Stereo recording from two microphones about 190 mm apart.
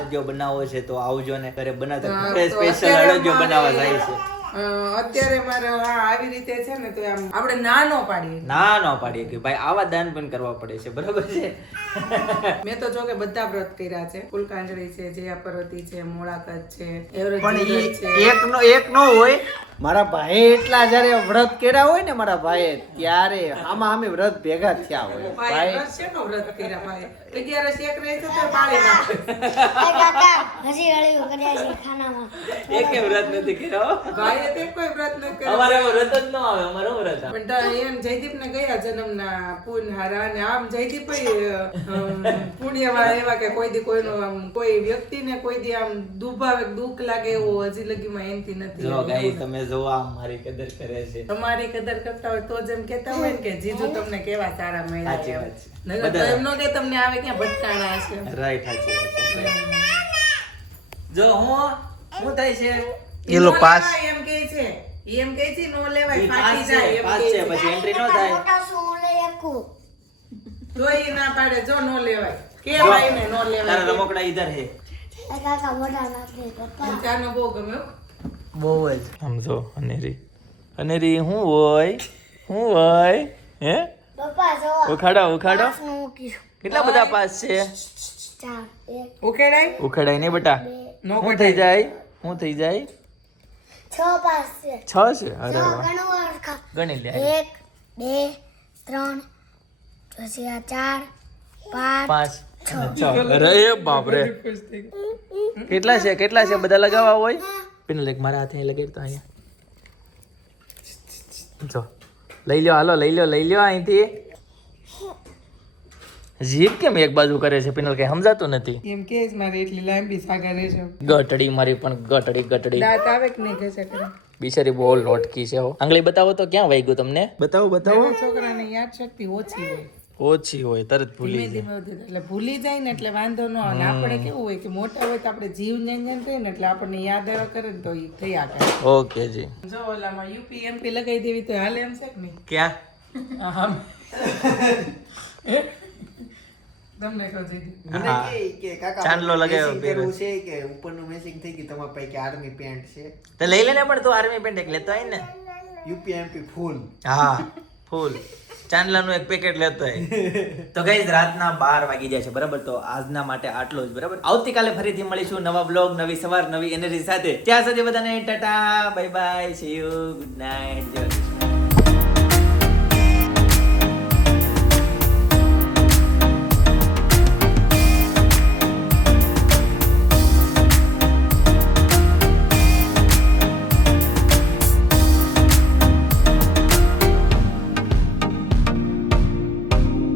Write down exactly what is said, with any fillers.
અડદિયો બનાવો છે તો આવજો ને ઘરે બનાવતા ઘરે સ્પેશિયલ અડદિયો બનાવવા જાય છે. અત્યારે મારે આવી રીતે છે ને તો આમ આપણે ના નો પાડીએ ના નો પાડીએ કે ભાઈ આવા દાન પણ કરવા પડે છે, બરાબર છે. મેં તો જો કે બધા વ્રત કર્યા છે, ફૂલકાંજળી છે, જયાપરવતી છે, મોળાકત છે, પણ એક નો એક નો હોય. મારા ભાઈ એટલા જયારે વ્રત કર્યા હોય ને મારા ભાઈ ત્યારે આમાં અમે વ્રત ભેગા થયા હોય. ભાઈ શેનો વ્રત કર્યા ભાઈ? અગિયારસ એક રહે છે તો પાળી નાખે. હજી હળીઓ કર્યા છે ખાનામાં. એકે વ્રત નથી કર્યો ભાઈ, તે કોઈ વ્રત ન કર્યો. અમારે વ્રત જ ન આવે, અમારો વ્રત. પણ એમ જયદીપ ને ગયા જન્મના પૂન હારા ને આમ જયદીપ પુણ્યવાળા એવા કે કોઈ દી કોઈનો આમ કોઈ વ્યક્તિને કોઈ દી આમ દુભાવે દુઃખ લાગે એવો હજી લગીમાં એનથી નથી. જો ગાઈસ તમે જો આમ મારી કદર કરે છે. તમારી કદર કરતા હોય તો જેમ કહેતા હોય ને કે જીજુ તમને કેવા સારા મળ્યા. સાચી વાત છે. નકર તો એમ નો કે તમને આવે ક્યાં ભટકાણા હશે. રાઈટ, સાચી વાત છે. જો હું હું થાય છે એલો પાસ એમ કહે છે એમ કહે છે નો લેવાય ફાટી જાય એમ કહે છે, પછી એન્ટ્રી નો થાય તો ઈ ના પાડે. જો નો લેવાય કે ભાઈ ને નો લેવાય. તારા રમકડા ઈધર હે કાકા મોટા નાખે પપ્પા. ચાનો બહુ ગમે બહુ જ. સમજો અનેરી અનેરી હું હોય હું હોય હે પપ્પા જો ઉખાડો ઉખાડો. કેટલા બધા પાસ છે? ચાર. એક ઉખેડાય ઉખેડાય ને બેટા નો હું થઈ જાય હું થઈ જાય છ પાસ છે. છ છે? અરે વાહ, ગણી લે. એક બે ત્રણ પછી આ ચાર પાંચ પાંચ છ. અરે બાપ રે, કેટલા છે કેટલા છે? બધા લગાવવા હોય પેન લેક મારા હાથે લગાડ તો અહીંયા જો લઈ લ્યો. હાલો લઈ લ્યો લઈ લ્યો અહીંથી. જીભ કેમ એક બાજુ કરે છે પેનલ? કઈ સમજાતું નથી. એમ કે મારી એટલી લાંબી સાગા રહે છે. ગટડી મારી પણ ગટડી ગટડી દાંત આવે કે નહીં કહેશે કરે. બિચારી બહુ લોટકી છે. આંગળી બતાવો તો ક્યાં વાગ્યું તમને? બતાવો બતાવો. છોકરાને યાદ શક્તિ ઓછી હોય ઓછી હોય તરત ભૂલી જાય. એટલે ભૂલી જાય ને એટલે વાંધો ન આવે. આપણે કેવું હોય કે મોટા હોય તો આપણે જીવ જંજન કરીએ ને એટલે આપણને યાદ આવ્યા કરે ને તો એ થયા કરે. ઓકે જી. જો ઓલામાં યુપી એમપી લગાવી દેવી તો હાલે એમ છે કે નહીં? ક્યાં તમને કહો દીદી ચાંદલો લગાવ્યો પહેરું છે કે ઉપરનું મેચિંગ થઈ ગઈ તમારા પાસે કે આર્મી પેન્ટ છે તો લઈ લેને. પણ તો આર્મી પેન્ટ એક લેતો હોય ને યુપી એમપી ફૂલ. હા ફૂલ ચાંદલાનું એક પેકેટ લેતો હોય. તો ગાઈઝ રાતના બાર વાગી જાય છે, બરાબર. તો આજના માટે આટલું જ, બરાબર. આવતીકાલે ફરીથી મળીશું નવા બ્લોગ, નવી સવાર, નવી એનર્જી સાથે. ત્યાં સુધી બધાને Tata bye bye, C you, good night.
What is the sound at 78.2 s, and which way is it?
Speech, centre (ahead or behind).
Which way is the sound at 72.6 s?
5° right (ahead or behind).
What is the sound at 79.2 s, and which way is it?
Speech, 10° left (ahead or behind).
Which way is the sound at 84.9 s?
10° left (ahead or behind).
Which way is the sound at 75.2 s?
15° left (ahead or behind).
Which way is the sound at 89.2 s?
65° left (ahead or behind).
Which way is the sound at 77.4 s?
40° right (ahead or behind).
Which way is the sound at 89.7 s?
15° left (ahead or behind).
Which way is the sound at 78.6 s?
20° right (ahead or behind).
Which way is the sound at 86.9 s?
Centre (ahead or behind).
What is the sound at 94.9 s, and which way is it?
Speech, 10° left (ahead or behind).